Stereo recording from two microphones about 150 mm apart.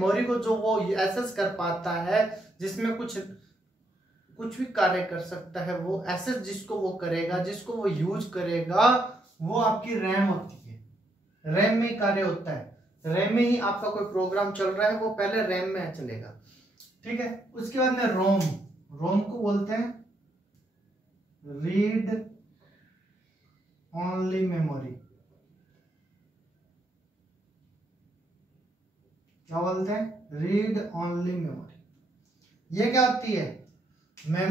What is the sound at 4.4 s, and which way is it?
Speech, centre (ahead or behind).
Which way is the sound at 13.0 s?
15° left (ahead or behind).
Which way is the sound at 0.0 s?
5° left (ahead or behind).